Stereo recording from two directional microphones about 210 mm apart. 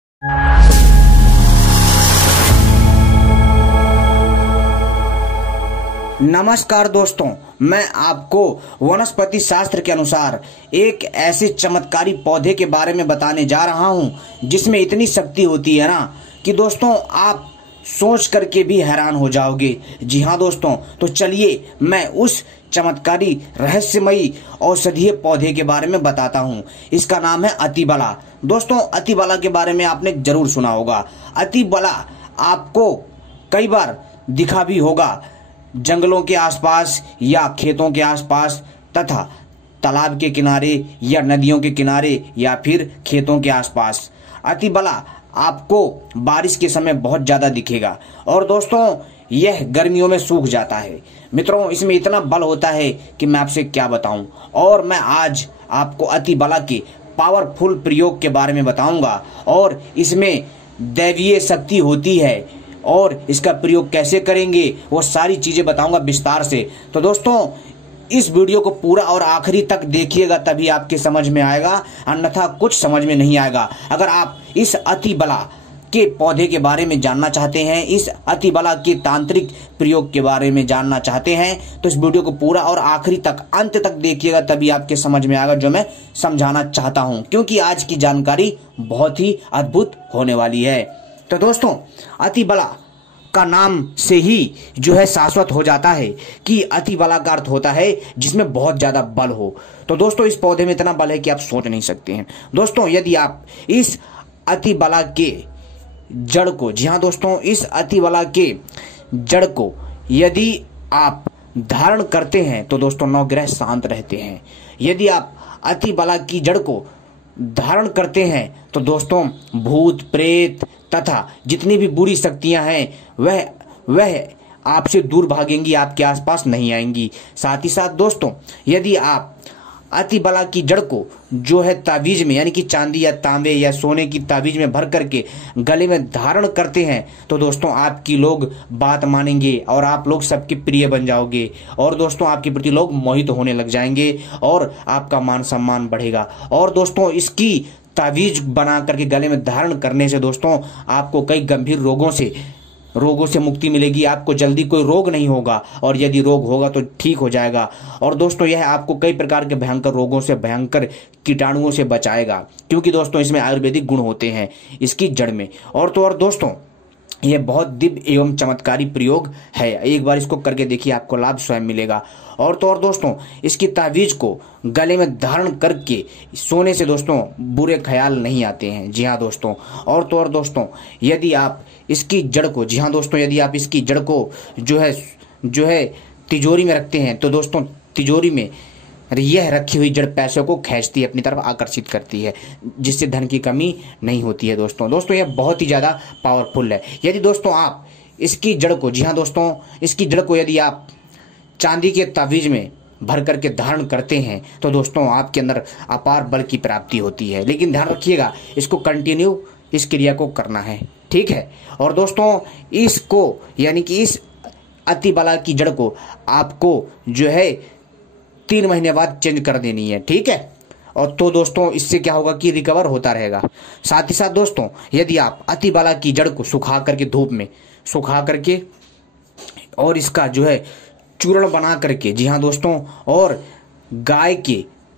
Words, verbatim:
नमस्कार दोस्तों, मैं आपको वनस्पति शास्त्र के अनुसार एक ऐसे चमत्कारी पौधे के बारे में बताने जा रहा हूं जिसमें इतनी शक्ति होती है ना कि दोस्तों आप सोच करके भी हैरान हो जाओगे। जी हाँ दोस्तों, तो चलिए मैं उस चमत्कारी रहस्यमयी औषधीय पौधे के बारे में बताता हूँ। इसका नाम है अतिबला। दोस्तों अतिबला के बारे में आपने जरूर सुना होगा। अतिबला आपको कई बार दिखा भी होगा जंगलों के आसपास या खेतों के आसपास तथा तालाब के किनारे या नदियों के किनारे या फिर खेतों के आसपास। अतिबला आपको बारिश के समय बहुत ज्यादा दिखेगा और दोस्तों यह गर्मियों में सूख जाता है। मित्रों इसमें इतना बल होता है कि मैं आपसे क्या बताऊं। और मैं आज आपको अतिबला के पावरफुल प्रयोग के बारे में बताऊंगा और इसमें दैवीय शक्ति होती है और इसका प्रयोग कैसे करेंगे वो सारी चीजें बताऊंगा विस्तार से। तो दोस्तों इस वीडियो को पूरा और आखिरी तक देखिएगा, तभी आपके समझ में आएगा, अन्यथा कुछ समझ में नहीं आएगा। अगर आप इस अतिबला के पौधे के बारे में जानना चाहते हैं, इस अतिबला के तांत्रिक प्रयोग के बारे में जानना चाहते हैं, तो इस वीडियो को पूरा और आखिरी तक अंत तक देखिएगा, तभी आपके समझ में आएगा जो मैं समझाना चाहता हूं, क्योंकि आज की जानकारी बहुत ही अद्भुत होने वाली है। तो दोस्तों अतिबला का नाम से ही जो है शाश्वत हो जाता है कि अतिबला का अर्थ होता है जिसमें बहुत ज्यादा बल हो। तो दोस्तों इस पौधे में इतना बल है कि आप सोच नहीं सकते हैं। दोस्तों यदि आप इस अतिबला के जड़ को, जी हाँ दोस्तों, इस अतिबला के जड़ को यदि आप धारण करते हैं तो दोस्तों नौ ग्रह शांत रहते हैं। यदि आप अतिबला की जड़ को धारण करते हैं तो दोस्तों भूत प्रेत तथा जितनी भी बुरी शक्तियां हैं वह वह आपसे दूर भागेंगी, आपके आसपास नहीं आएंगी। साथ ही साथ दोस्तों यदि आप अतिबला की जड़ को जो है ताबीज में, यानी कि चांदी या तांबे या सोने की ताबीज में भर करके गले में धारण करते हैं तो दोस्तों आपकी लोग बात मानेंगे और आप लोग सबके प्रिय बन जाओगे और दोस्तों आपके प्रति लोग मोहित होने लग जाएंगे और आपका मान सम्मान बढ़ेगा। और दोस्तों इसकी ताबीज बना करके गले में धारण करने से दोस्तों आपको कई गंभीर रोगों से रोगों से मुक्ति मिलेगी। आपको जल्दी कोई रोग नहीं होगा और यदि रोग होगा तो ठीक हो जाएगा। और दोस्तों यह आपको कई प्रकार के भयंकर रोगों से, भयंकर कीटाणुओं से बचाएगा, क्योंकि दोस्तों इसमें आयुर्वेदिक गुण होते हैं इसकी जड़ में। और तो और दोस्तों यह बहुत दिव्य एवं चमत्कारी प्रयोग है। एक बार इसको करके देखिए, आपको लाभ स्वयं मिलेगा। और तो और दोस्तों इसकी ताबीज को गले में धारण करके सोने से दोस्तों बुरे ख्याल नहीं आते हैं। जी हाँ दोस्तों। और तो और दोस्तों यदि आप इसकी जड़ को, जी हाँ दोस्तों, यदि आप इसकी जड़ को जो है जो है तिजोरी में रखते हैं तो दोस्तों तिजोरी में यह रखी हुई जड़ पैसों को खींचती है, अपनी तरफ आकर्षित करती है, जिससे धन की कमी नहीं होती है। दोस्तों दोस्तों यह बहुत ही ज़्यादा पावरफुल है। यदि दोस्तों आप इसकी जड़ को, जी हाँ दोस्तों, इसकी जड़ को यदि आप चांदी के ताबीज में भर करके धारण करते हैं तो दोस्तों आपके अंदर अपार बल की प्राप्ति होती है। लेकिन ध्यान रखिएगा, इसको कंटिन्यू इस क्रिया को करना है, ठीक है। और दोस्तों इसको, यानी कि इस अतिबला की जड़ को आपको जो है तीन महीने बाद चेंज कर देनी है, ठीक है। और तो दोस्तों इससे क्या होगा कि रिकवर होता रहेगा। साथ ही साथ दोस्तों यदि आप अतिबला की जड़ को सुखा करके, धूप में सुखा करके और इसका जो है चूर्ण बना करके, जी हाँ दोस्तों, और गाय के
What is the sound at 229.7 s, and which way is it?
Speech, 45° left (ahead or behind).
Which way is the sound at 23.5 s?
40° left (ahead or behind).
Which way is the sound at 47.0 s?
30° left (ahead or behind).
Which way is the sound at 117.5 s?
40° left (ahead or behind).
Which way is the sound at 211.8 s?
40° left (ahead or behind).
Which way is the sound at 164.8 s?
35° left (ahead or behind).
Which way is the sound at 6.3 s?
45° left (ahead or behind).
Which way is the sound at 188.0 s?
40° left (ahead or behind).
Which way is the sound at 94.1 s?
45° left (ahead or behind).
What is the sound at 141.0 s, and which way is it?
Speech, 40° left (ahead or behind).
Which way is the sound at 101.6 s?
50° left (ahead or behind).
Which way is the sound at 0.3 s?
Centre (ahead or behind).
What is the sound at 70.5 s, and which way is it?
Speech, 30° left (ahead or behind).